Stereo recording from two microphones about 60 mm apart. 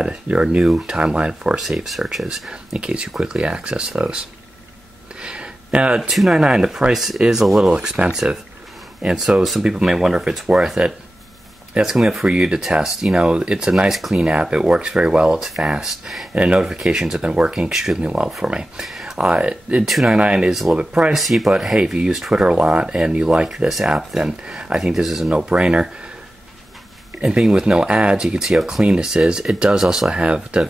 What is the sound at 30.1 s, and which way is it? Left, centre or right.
Speech, centre.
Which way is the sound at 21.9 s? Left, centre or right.
Centre.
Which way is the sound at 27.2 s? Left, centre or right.
Centre.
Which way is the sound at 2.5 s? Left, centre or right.
Centre.